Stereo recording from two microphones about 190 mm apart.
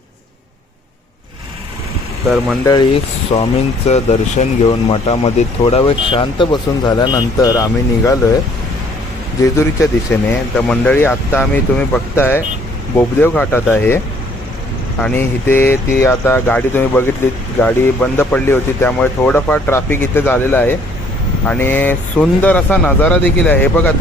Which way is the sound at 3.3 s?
25° left (ahead or behind).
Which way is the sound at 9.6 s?
15° left (ahead or behind).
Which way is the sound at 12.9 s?
10° left (ahead or behind).